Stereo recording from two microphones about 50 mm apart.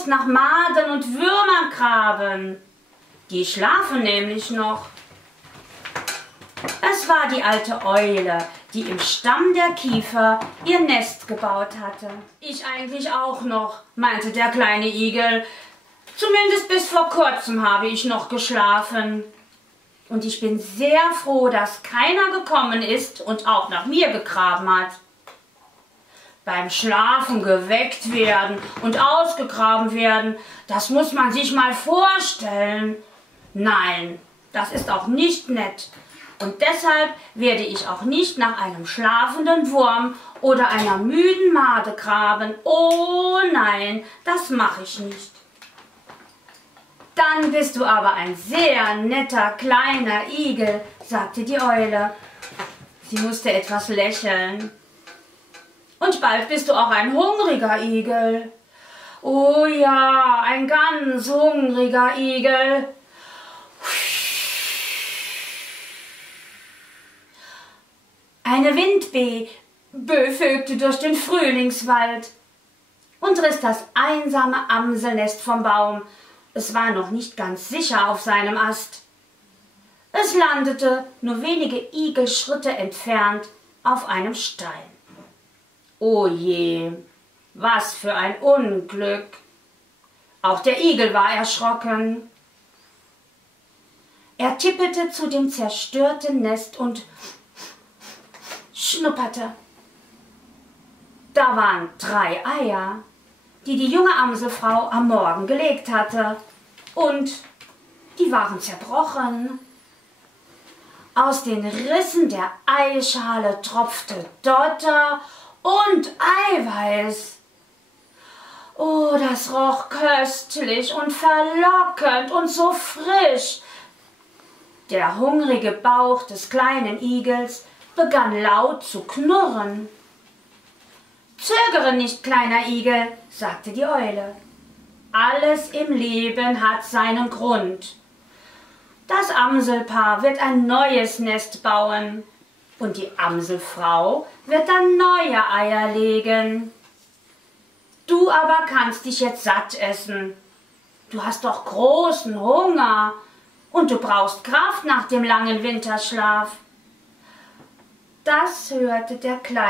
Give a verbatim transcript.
nach Maden und Würmern graben. Die schlafen nämlich noch. Es war die alte Eule, die im Stamm der Kiefer ihr Nest gebaut hatte. Ich eigentlich auch noch, meinte der kleine Igel. Zumindest bis vor kurzem habe ich noch geschlafen. Und ich bin sehr froh, dass keiner gekommen ist und auch nach mir gegraben hat. Beim Schlafen geweckt werden und ausgegraben werden, das muss man sich mal vorstellen. Nein, das ist auch nicht nett. Und deshalb werde ich auch nicht nach einem schlafenden Wurm oder einer müden Made graben. Oh nein, das mache ich nicht. Dann bist du aber ein sehr netter kleiner Igel, sagte die Eule. Sie musste etwas lächeln. Und bald bist du auch ein hungriger Igel. Oh ja, ein ganz hungriger Igel. Eine Windbee befögte durch den Frühlingswald und riss das einsame Amselnest vom Baum. Es war noch nicht ganz sicher auf seinem Ast. Es landete nur wenige Igelschritte entfernt auf einem Stein. O je, was für ein Unglück! Auch der Igel war erschrocken. Er tippelte zu dem zerstörten Nest und schnupperte. Da waren drei Eier, die die junge Amselfrau am Morgen gelegt hatte, und die waren zerbrochen. Aus den Rissen der Eischale tropfte Dotter und Eiweiß. Oh, das roch köstlich und verlockend und so frisch. Der hungrige Bauch des kleinen Igels begann laut zu knurren. »Zögere nicht, kleiner Igel«, sagte die Eule. »Alles im Leben hat seinen Grund. Das Amselpaar wird ein neues Nest bauen und die Amselfrau wird dann neue Eier legen. Du aber kannst dich jetzt satt essen. Du hast doch großen Hunger und du brauchst Kraft nach dem langen Winterschlaf.« Das hörte der kleine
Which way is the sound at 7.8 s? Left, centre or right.
Centre.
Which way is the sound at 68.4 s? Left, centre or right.
Centre.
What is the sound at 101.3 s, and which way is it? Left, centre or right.
A woman's voice, centre.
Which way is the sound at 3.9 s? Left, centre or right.
Centre.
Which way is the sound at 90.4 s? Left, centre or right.
Centre.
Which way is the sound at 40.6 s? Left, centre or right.
Centre.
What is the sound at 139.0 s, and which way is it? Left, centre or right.
A woman's voice, centre.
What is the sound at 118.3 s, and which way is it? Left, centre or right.
A woman's voice, centre.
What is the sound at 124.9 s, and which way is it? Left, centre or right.
A woman's voice, centre.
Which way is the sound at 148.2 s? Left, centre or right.
Centre.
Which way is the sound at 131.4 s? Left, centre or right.
Centre.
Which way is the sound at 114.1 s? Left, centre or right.
Centre.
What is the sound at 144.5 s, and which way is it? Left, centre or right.
A woman's voice, centre.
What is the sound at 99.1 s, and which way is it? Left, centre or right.
A woman's voice, centre.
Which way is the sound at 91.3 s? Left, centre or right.
Centre.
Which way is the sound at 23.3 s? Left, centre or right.
Centre.